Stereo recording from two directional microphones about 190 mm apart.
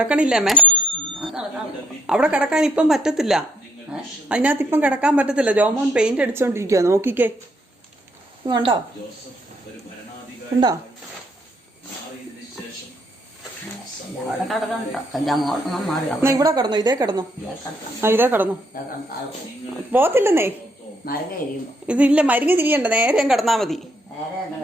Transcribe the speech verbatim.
കിടക്കണില്ലേ അമ്മേ? അവിടെ കിടക്കാൻ ഇപ്പം പറ്റത്തില്ല, അതിനകത്ത് ഇപ്പം കിടക്കാൻ പറ്റത്തില്ല. ജോമോൻ പെയിന്റ് അടിച്ചോണ്ടിരിക്കുക, നോക്കിക്കേ. കണ്ടോ ഉണ്ടോ? ഇവിടെ കിടന്നു, ഇതേ കിടന്നു, ആ ഇതേ കിടന്നു. പോത്തില്ലെന്നേ, ഇതില്ല, മരുങ്ങി തിരിയണ്ട, നേരെ കിടന്നാ മതി.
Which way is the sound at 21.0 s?
50° left (ahead or behind).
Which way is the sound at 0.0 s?
5° right (ahead or behind).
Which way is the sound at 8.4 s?
25° right (ahead or behind).